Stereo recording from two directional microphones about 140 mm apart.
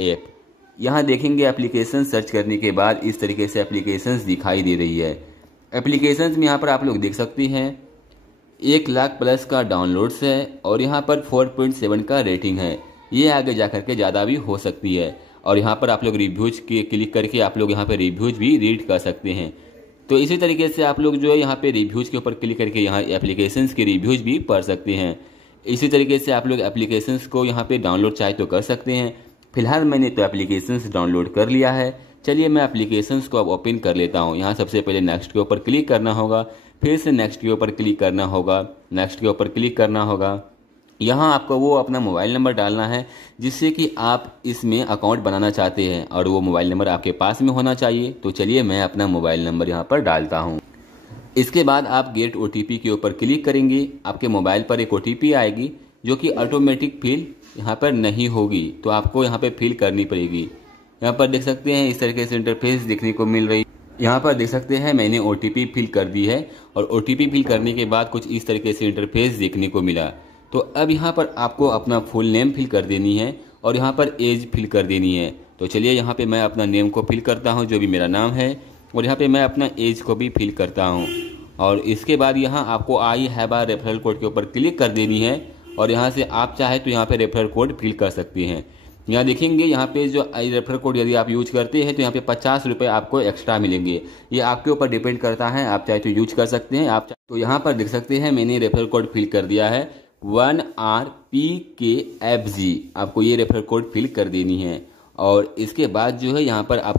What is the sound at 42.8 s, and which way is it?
Speech, 30° left (ahead or behind).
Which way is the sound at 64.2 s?
25° left (ahead or behind).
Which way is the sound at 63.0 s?
20° left (ahead or behind).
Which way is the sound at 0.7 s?
20° left (ahead or behind).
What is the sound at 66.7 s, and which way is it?
A man's voice, 45° left (ahead or behind).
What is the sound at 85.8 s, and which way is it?
A man's voice, 40° left (ahead or behind).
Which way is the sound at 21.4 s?
35° left (ahead or behind).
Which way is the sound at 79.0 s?
45° left (ahead or behind).